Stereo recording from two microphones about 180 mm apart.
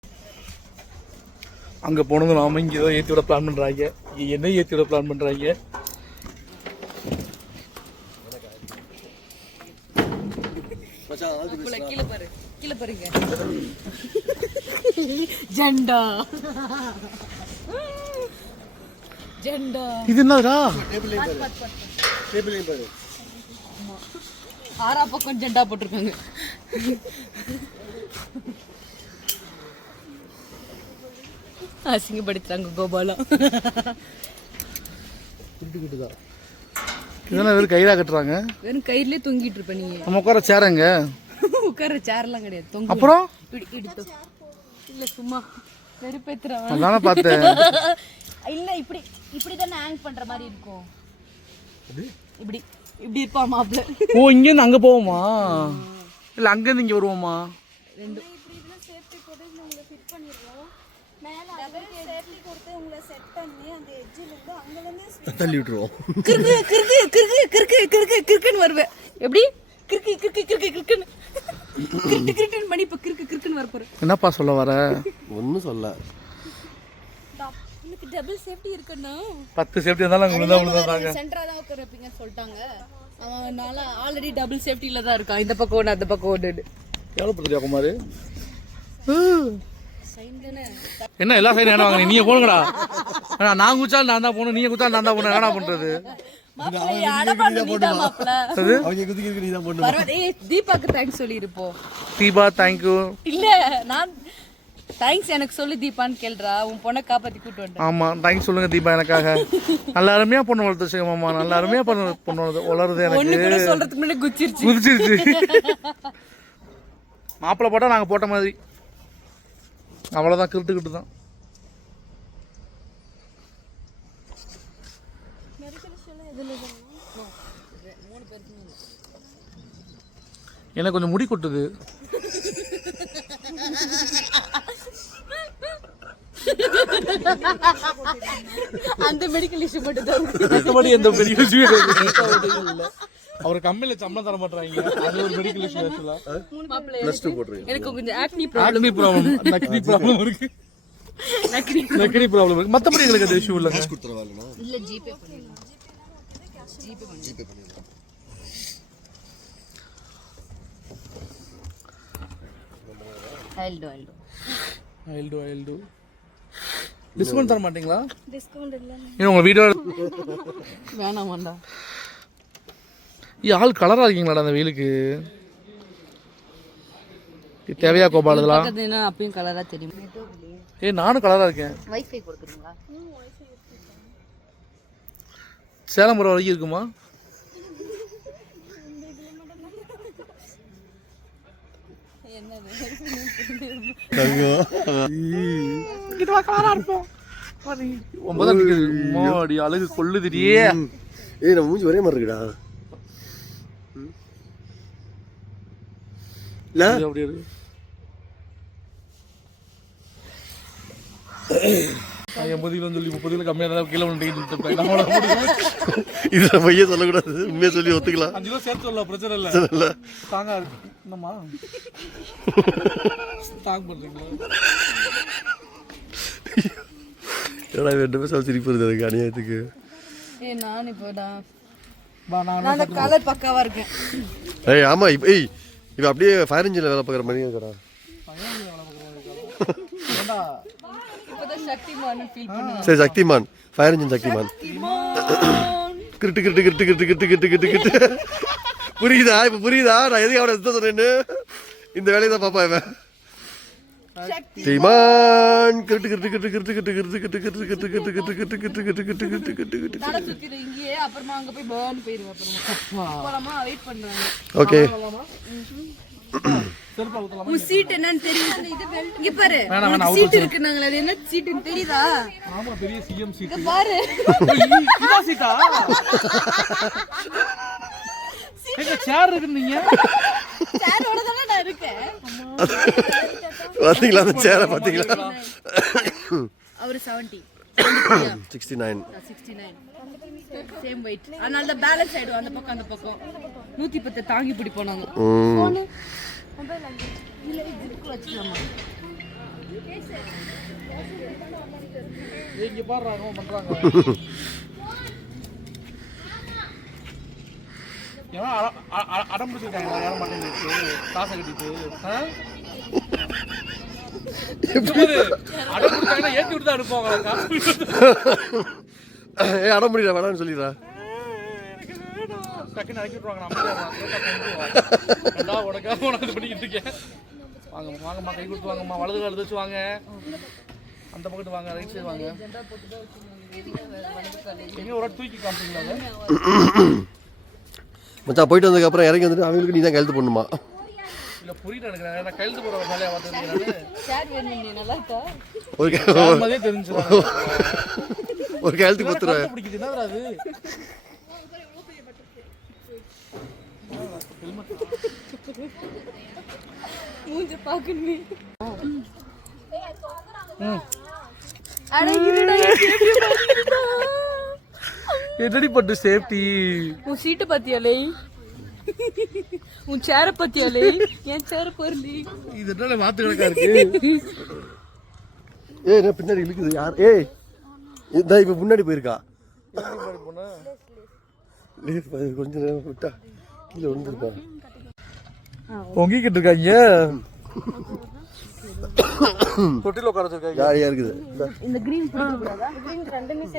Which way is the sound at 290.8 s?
90° left.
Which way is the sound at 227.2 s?
5° left (ahead or behind).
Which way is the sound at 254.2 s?
10° left (ahead or behind).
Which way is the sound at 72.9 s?
60° right (ahead or behind).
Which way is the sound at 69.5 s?
10° left (ahead or behind).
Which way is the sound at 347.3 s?
Centre (ahead or behind).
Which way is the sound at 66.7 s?
45° right (ahead or behind).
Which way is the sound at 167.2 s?
50° left (ahead or behind).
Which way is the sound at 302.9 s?
45° right (ahead or behind).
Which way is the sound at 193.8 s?
20° left (ahead or behind).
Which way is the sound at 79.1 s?
35° right (ahead or behind).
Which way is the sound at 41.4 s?
55° right (ahead or behind).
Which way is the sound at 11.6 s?
90° left.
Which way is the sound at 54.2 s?
40° left (ahead or behind).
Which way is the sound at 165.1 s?
55° left (ahead or behind).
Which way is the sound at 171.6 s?
Centre (ahead or behind).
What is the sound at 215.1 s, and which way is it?
Speech, 55° right (ahead or behind).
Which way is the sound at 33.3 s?
55° right (ahead or behind).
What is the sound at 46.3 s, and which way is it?
Speech, 5° left (ahead or behind).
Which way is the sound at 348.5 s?
5° right (ahead or behind).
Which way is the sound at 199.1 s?
5° left (ahead or behind).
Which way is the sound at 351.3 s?
50° left (ahead or behind).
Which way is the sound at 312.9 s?
Centre (ahead or behind).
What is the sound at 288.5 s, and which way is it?
Speech, 10° left (ahead or behind).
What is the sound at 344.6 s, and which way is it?
Speech, 10° left (ahead or behind).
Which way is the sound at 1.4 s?
10° left (ahead or behind).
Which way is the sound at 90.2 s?
60° right (ahead or behind).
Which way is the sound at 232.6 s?
10° right (ahead or behind).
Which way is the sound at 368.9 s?
15° left (ahead or behind).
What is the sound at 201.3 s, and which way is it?
Speech, 20° left (ahead or behind).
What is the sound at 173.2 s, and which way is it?
Speech, 5° left (ahead or behind).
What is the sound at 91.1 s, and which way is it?
A man's voice, 30° left (ahead or behind).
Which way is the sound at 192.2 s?
50° right (ahead or behind).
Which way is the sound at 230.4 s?
40° right (ahead or behind).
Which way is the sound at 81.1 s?
50° right (ahead or behind).